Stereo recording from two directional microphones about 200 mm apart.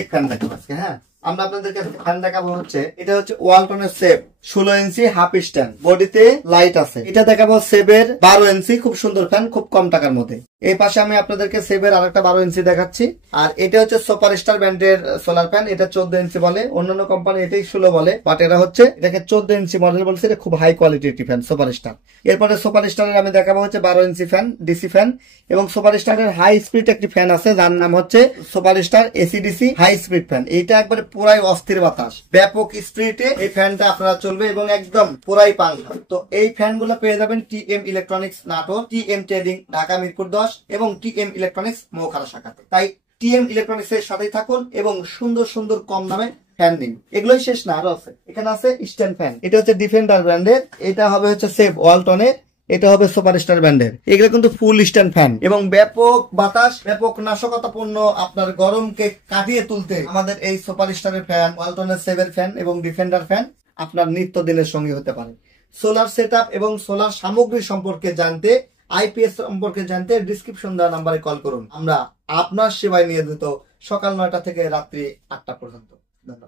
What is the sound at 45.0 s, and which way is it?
Speech, 25° right (ahead or behind).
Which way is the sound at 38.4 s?
25° right (ahead or behind).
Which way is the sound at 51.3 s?
35° left (ahead or behind).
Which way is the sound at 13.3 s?
65° right (ahead or behind).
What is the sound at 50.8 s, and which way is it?
Speech, 10° left (ahead or behind).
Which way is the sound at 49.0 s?
25° left (ahead or behind).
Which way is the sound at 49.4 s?
40° left (ahead or behind).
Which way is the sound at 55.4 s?
Centre (ahead or behind).